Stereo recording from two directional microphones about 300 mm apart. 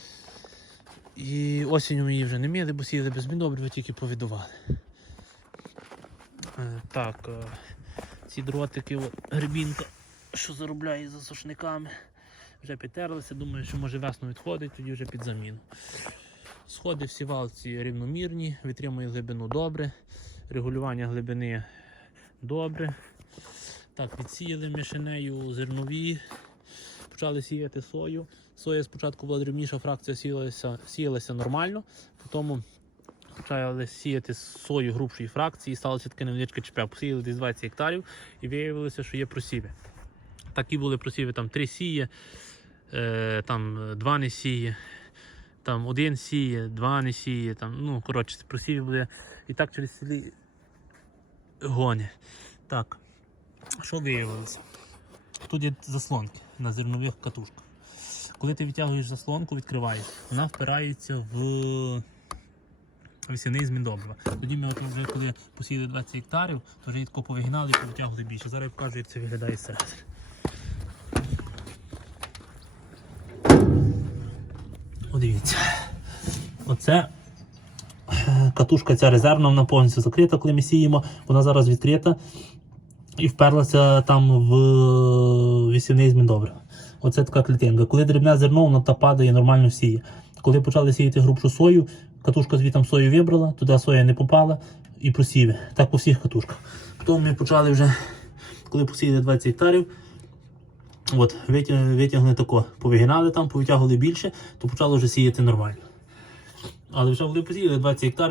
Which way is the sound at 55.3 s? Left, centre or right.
Centre.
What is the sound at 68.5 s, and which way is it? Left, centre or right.
Speech, centre.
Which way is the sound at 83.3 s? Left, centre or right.
Centre.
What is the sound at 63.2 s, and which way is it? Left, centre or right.
Speech, centre.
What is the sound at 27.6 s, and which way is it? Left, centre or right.
Speech, left.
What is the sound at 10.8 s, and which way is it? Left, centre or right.
Speech, centre.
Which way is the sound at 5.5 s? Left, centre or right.
Centre.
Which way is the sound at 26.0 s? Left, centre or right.
Centre.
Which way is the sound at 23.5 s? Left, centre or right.
Left.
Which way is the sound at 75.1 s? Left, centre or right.
Centre.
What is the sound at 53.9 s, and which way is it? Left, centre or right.
Speech, left.